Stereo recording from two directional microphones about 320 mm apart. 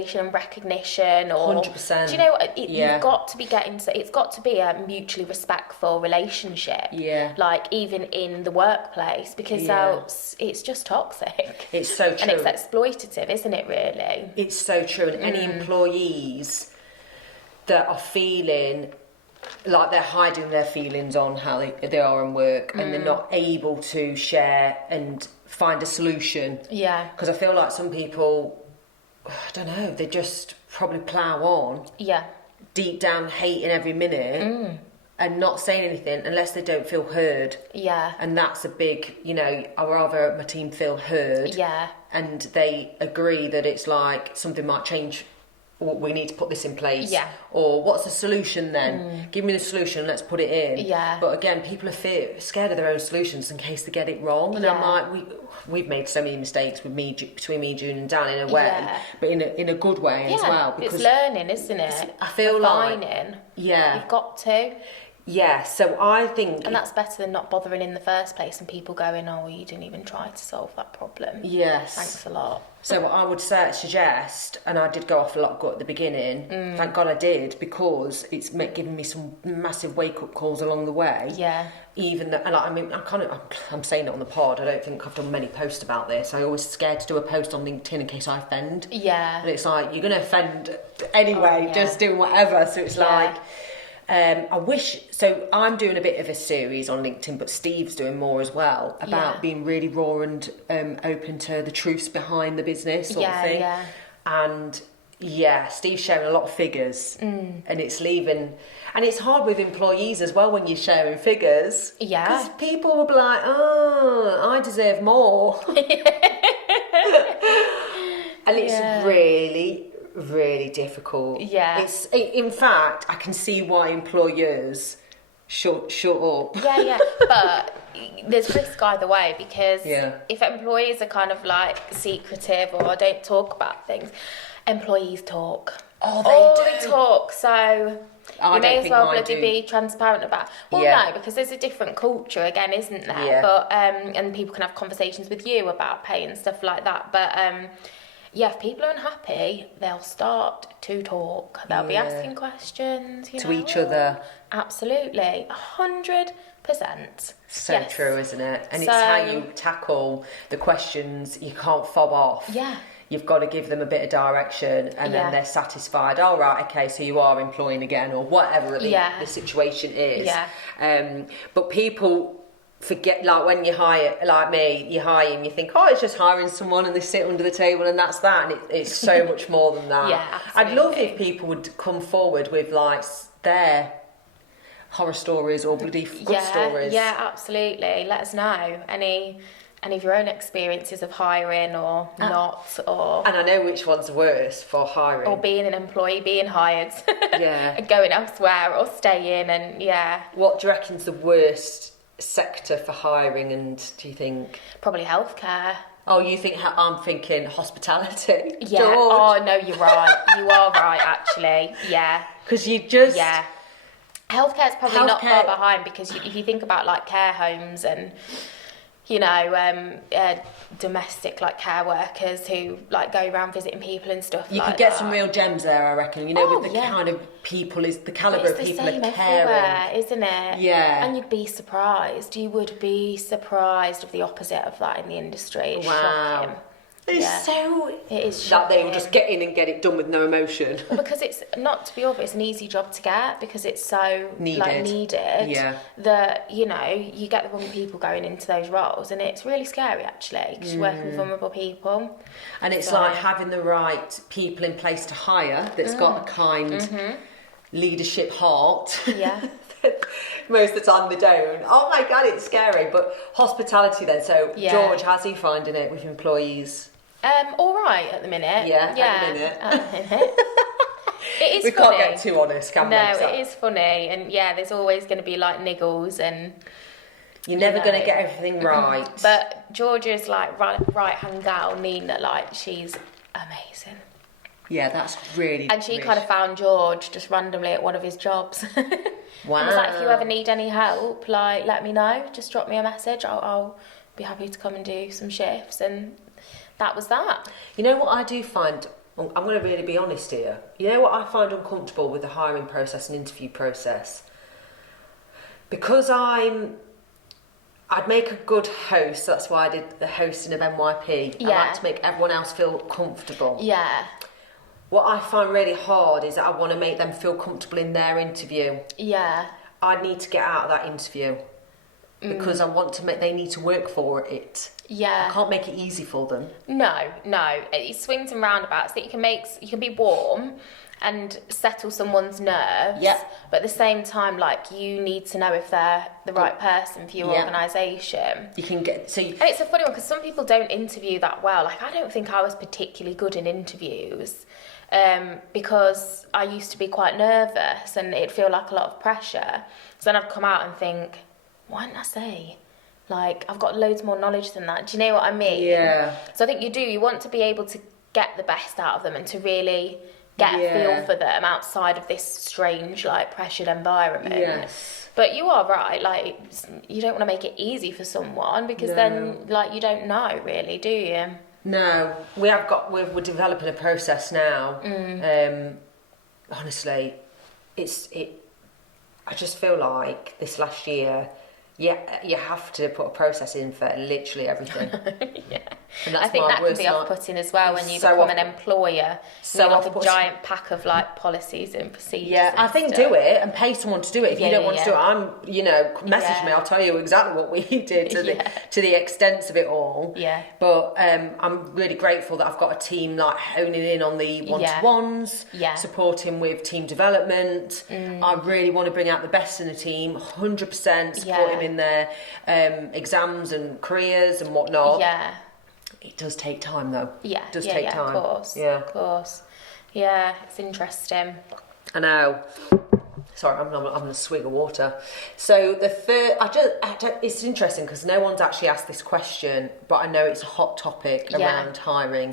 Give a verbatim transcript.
recognition or one hundred percent. Do you know it, yeah. you've got to be getting so it's got to be a mutually respectful relationship, yeah like even in the workplace, because yeah. else it's just toxic. It's so true, and it's exploitative, isn't it? Really, it's so true. And mm. any employees that are feeling like they're hiding their feelings on how they, they are in work, and mm. they're not able to share and find a solution, yeah because I feel like some people, I don't know, they just probably plough on, yeah deep down hating every minute, mm. and not saying anything unless they don't feel heard. Yeah and that's a big, you know, I'd rather my team feel heard, yeah and they agree that it's like something might change, we need to put this in place, yeah or what's the solution then, mm. give me the solution, let's put it in. Yeah but again, people are fear, scared of their own solutions in case they get it wrong, and yeah. I'm like, we we've made so many mistakes with me, between me, June and Dan, in a way, yeah. but in a, in a good way yeah. as well, because it's learning, isn't it? I feel like yeah you've got to. Yeah, so I think... And that's better than not bothering in the first place and people going, oh, well, you didn't even try to solve that problem. Yes. Thanks a lot. So I would say, suggest, and I did go off a lot good at the beginning, mm. thank God I did, because it's given me some massive wake-up calls along the way. Yeah. Even though, and I mean, I kind of, I'm, I'm saying it on the pod, I don't think I've done many posts about this. I always scared to do a post on LinkedIn in case I offend. Yeah. And it's like, you're going to offend anyway, oh, yeah. just doing whatever. So it's yeah. like... Um, I wish, so I'm doing a bit of a series on LinkedIn, but Steve's doing more as well, about yeah. being really raw and um, open to the truths behind the business sort yeah, of thing. Yeah. And yeah, Steve's sharing a lot of figures, mm. and it's leaving, and it's hard with employees as well when you're sharing figures. Yeah. Because people will be like, oh, I deserve more. And it's yeah. really... really difficult. Yeah. It's in fact, I can see why employers shut shut up. Yeah, yeah. But there's risk either way, because yeah. if employees are kind of like secretive or don't talk about things, employees talk. Oh, they oh, do. they talk. So I you may as well bloody be transparent about. Well, yeah. no, because there's a different culture again, isn't there? Yeah. But um, and people can have conversations with you about pay and stuff like that. But um. yeah, if people are unhappy, they'll start to talk. They'll yeah. be asking questions, you to know. each other. Absolutely, a hundred percent. So yes. true, isn't it? And so, it's how you tackle the questions. You can't fob off. Yeah. You've got to give them a bit of direction, and yeah. then they're satisfied. All oh, right, okay, so you are employing again, or whatever the, yeah. the situation is. Yeah. Um, but people forget, like when you hire, like me, you hire and you think, oh, it's just hiring someone and they sit under the table and that's that, and it, it's so much more than that. Yeah, absolutely. I'd love if people would come forward with like their horror stories or bloody good yeah, stories. Yeah, absolutely. Let us know any any of your own experiences of hiring or ah. not, or and I know which one's worse for hiring or being an employee, being hired, yeah, and going elsewhere or staying, and yeah. What do you reckon's the worst sector for hiring, and do you think probably healthcare? Oh, you think I'm thinking hospitality? Yeah. George. Oh no, you're right. You are right, actually. Yeah. Because you just yeah. Healthcare's probably Healthcare. not far behind, because you, if you think about like care homes and you know, um, uh, domestic like care workers who like go around visiting people and stuff. You like could get that. Some real gems there, I reckon. You know, oh, with the yeah. kind of people is the calibre of people are caring, isn't it? Yeah. And you'd be surprised. You would be surprised of the opposite of that in the industry. It's wow. shocking. It's yeah. so it is shocking. That they will just get in and get it done with no emotion. Well, because it's not, to be obvious, an easy job to get because it's so needed. Like needed. Yeah. That you know you get the wrong people going into those roles, and it's really scary actually because mm. you're working with vulnerable people. And it's so. Like having the right people in place to hire that's mm. got a kind mm-hmm. leadership heart. Yeah. Most of the time they don't. Oh my God, it's scary. But hospitality then. So yeah. George, how's he finding it with employees? Um, all right at the minute. Yeah, yeah at the minute. At the minute. It is we funny. Can't get too honest, can we? No, it is funny. And yeah, there's always going to be like niggles and... You're never you know. going to get everything right. But Georgia's like right, right-hand gal, Nina, like she's amazing. Yeah, that's really And she rich. Kind of found George just randomly at one of his jobs. Wow. I was like, if you ever need any help, like, let me know. Just drop me a message. I'll, I'll be happy to come and do some shifts. And that was that. You know what I do find, I'm going to really be honest here. You know what I find uncomfortable with the hiring process and interview process? Because I'm... I'd make a good host. That's why I did the hosting of N Y P. Yeah. I like to make everyone else feel comfortable. Yeah. What I find really hard is that I want to make them feel comfortable in their interview. Yeah. I need to get out of that interview because mm. I want to make, they need to work for it. Yeah. I can't make it easy for them. No, no. It swings and roundabouts that you can make, you can be warm and settle someone's nerves. Yeah. But at the same time, like, you need to know if they're the right person for your yeah. organisation. You can get... so. You, and it's a funny one because some people don't interview that well. Like, I don't think I was particularly good in interviews. Um, because I used to be quite nervous and it'd feel like a lot of pressure. So then I'd come out and think, why didn't I say? Like, I've got loads more knowledge than that. Do you know what I mean? Yeah. So I think you do. You want to be able to get the best out of them and to really get yeah. a feel for them outside of this strange, like, pressured environment. Yes. But you are right. Like, you don't want to make it easy for someone because no. then, like, you don't know really, do you? No, we have got. We're, we're developing a process now. Mm. Um, honestly, it's it. I just feel like this last year, yeah, you have to put a process in for literally everything. yeah, and that's I think that can be off-putting as well when you so become off- an employer. So you have a giant pack of like policies and procedures. Yeah, I think stuff. Do it and pay someone to do it. If yeah, you don't yeah, want yeah. to do it, I'm. You know, message yeah. me. I'll tell you exactly what we did to yeah. the to the extent of it all. Yeah. But um, I'm really grateful that I've got a team like honing in on the one-to-ones, yeah. yeah. supporting with team development. Mm. I really want to bring out the best in the team. one hundred percent support yeah. him in their um, exams and careers and whatnot. Yeah. It does take time though. Yeah. It does yeah, take yeah, time. Of course. Yeah. Of course. Yeah, it's interesting. I know. Sorry, I'm, I'm, I'm going to swig of water. So the third, I just, I don't, it's interesting because no one's actually asked this question, but I know it's a hot topic yeah. around hiring.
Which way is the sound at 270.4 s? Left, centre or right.
Right.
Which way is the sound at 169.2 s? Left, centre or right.
Right.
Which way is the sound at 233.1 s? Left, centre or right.
Left.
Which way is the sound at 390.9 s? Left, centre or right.
Left.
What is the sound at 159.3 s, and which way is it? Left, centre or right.
Speech, right.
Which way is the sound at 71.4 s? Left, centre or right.
Right.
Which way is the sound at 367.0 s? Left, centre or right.
Left.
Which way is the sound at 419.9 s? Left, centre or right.
Left.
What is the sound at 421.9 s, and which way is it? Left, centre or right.
Speech, right.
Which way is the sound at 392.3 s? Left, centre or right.
Right.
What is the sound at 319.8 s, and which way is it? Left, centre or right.
Speech, right.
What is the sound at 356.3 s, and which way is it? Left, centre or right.
Speech, left.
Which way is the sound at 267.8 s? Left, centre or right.
Left.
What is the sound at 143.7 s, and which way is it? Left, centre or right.
A woman's voice, left.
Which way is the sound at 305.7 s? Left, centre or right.
Right.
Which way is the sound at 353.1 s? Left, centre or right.
Left.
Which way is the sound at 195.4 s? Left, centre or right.
Left.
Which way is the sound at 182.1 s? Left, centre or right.
Right.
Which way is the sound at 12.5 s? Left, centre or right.
Left.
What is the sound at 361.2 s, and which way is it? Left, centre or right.
Speech, left.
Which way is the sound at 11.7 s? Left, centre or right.
Right.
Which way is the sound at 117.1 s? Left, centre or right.
Right.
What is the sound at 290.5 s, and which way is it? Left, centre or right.
A woman's voice, left.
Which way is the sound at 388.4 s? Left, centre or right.
Left.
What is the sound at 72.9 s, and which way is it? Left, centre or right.
Speech, right.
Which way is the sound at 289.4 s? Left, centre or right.
Right.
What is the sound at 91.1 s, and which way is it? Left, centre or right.
A woman's voice, right.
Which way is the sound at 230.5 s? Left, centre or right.
Right.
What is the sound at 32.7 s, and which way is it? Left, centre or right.
Speech, right.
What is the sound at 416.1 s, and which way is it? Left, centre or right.
Speech, right.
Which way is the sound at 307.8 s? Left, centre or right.
Right.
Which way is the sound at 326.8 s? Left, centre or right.
Left.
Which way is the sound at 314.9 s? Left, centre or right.
Right.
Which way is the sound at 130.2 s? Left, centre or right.
Left.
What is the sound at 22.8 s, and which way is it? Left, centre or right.
Speech, right.